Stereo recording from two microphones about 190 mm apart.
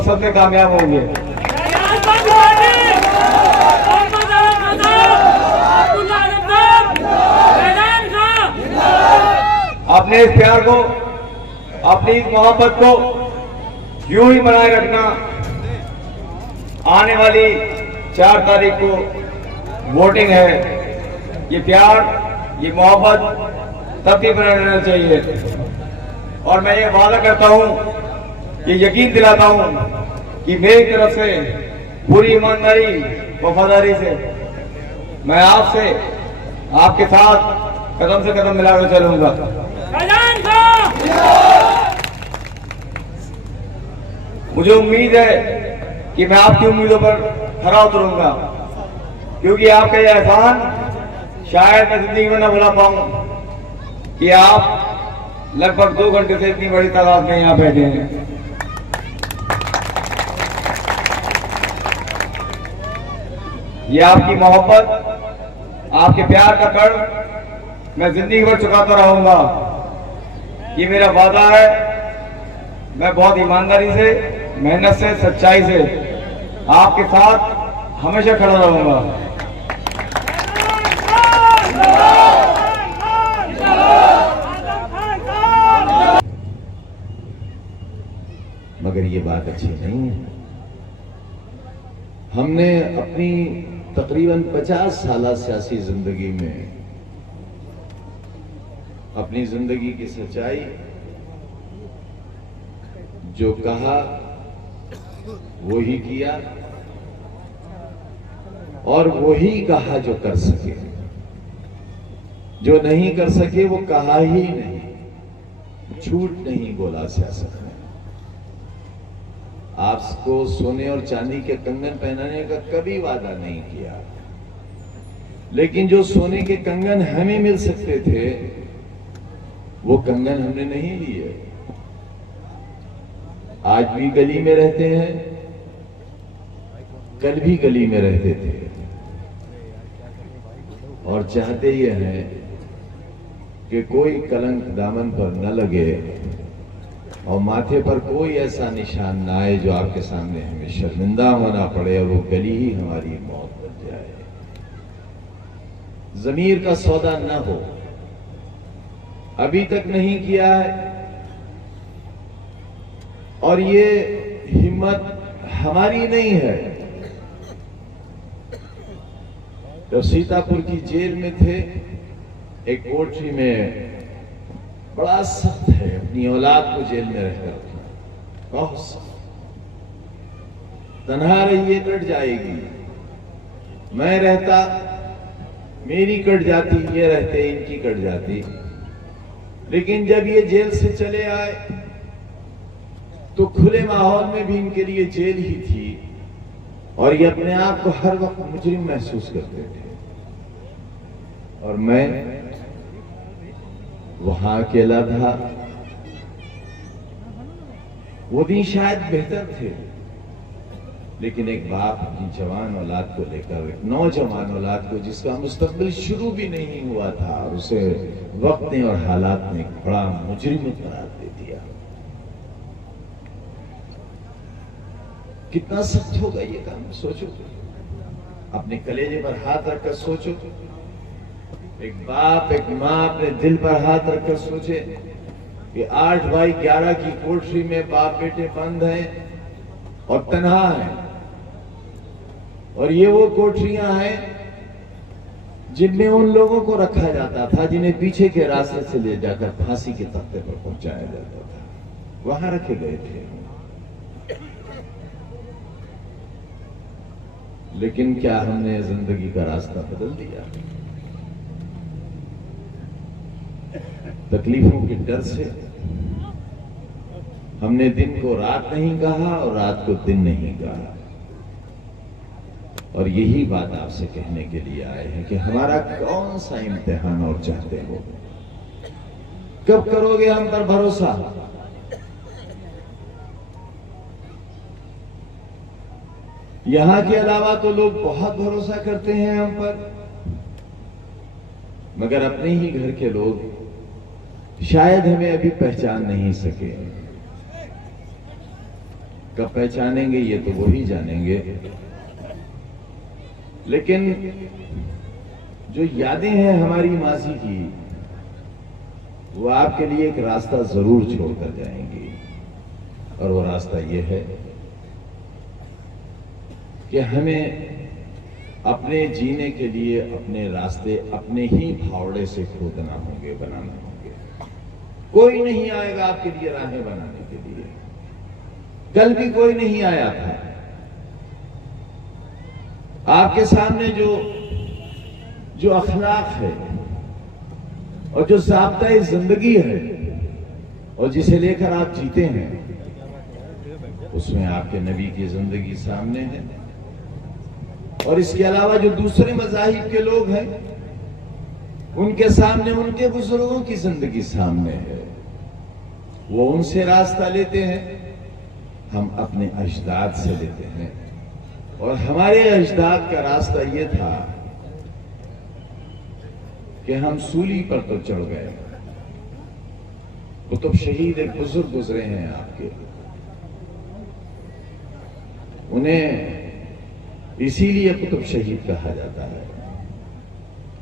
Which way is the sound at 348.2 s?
60° right (ahead or behind).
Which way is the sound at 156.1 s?
60° right (ahead or behind).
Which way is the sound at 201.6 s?
55° right (ahead or behind).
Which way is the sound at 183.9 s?
60° right (ahead or behind).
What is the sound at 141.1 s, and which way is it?
A man's voice, 60° right (ahead or behind).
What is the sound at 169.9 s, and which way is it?
A man's voice, 60° right (ahead or behind).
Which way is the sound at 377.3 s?
60° right (ahead or behind).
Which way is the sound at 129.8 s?
60° right (ahead or behind).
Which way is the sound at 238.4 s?
60° right (ahead or behind).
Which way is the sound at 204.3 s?
60° right (ahead or behind).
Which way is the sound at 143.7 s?
60° right (ahead or behind).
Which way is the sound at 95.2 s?
60° right (ahead or behind).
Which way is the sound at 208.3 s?
60° right (ahead or behind).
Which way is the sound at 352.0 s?
60° right (ahead or behind).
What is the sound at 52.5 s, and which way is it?
A man's voice, 55° right (ahead or behind).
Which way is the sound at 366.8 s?
60° right (ahead or behind).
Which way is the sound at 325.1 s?
60° right (ahead or behind).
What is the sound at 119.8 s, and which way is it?
A man's voice, 60° right (ahead or behind).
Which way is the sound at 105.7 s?
60° right (ahead or behind).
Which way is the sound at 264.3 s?
60° right (ahead or behind).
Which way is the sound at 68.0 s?
55° right (ahead or behind).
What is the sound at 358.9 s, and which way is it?
A man's voice, 60° right (ahead or behind).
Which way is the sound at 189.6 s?
60° right (ahead or behind).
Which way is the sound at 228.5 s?
60° right (ahead or behind).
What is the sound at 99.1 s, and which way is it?
A man's voice, 60° right (ahead or behind).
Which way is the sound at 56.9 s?
55° right (ahead or behind).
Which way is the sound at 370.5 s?
60° right (ahead or behind).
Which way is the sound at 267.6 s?
60° right (ahead or behind).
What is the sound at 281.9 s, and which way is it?
Vehicle, 65° left (ahead or behind).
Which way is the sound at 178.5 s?
60° right (ahead or behind).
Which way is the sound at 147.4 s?
60° right (ahead or behind).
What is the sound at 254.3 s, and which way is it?
Speech, 65° left (ahead or behind).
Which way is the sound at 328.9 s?
60° right (ahead or behind).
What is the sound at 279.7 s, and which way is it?
A man's voice, 60° right (ahead or behind).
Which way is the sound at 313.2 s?
60° right (ahead or behind).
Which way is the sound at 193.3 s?
60° right (ahead or behind).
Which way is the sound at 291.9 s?
60° right (ahead or behind).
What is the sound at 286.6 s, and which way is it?
A man's voice, 60° right (ahead or behind).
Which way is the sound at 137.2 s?
60° right (ahead or behind).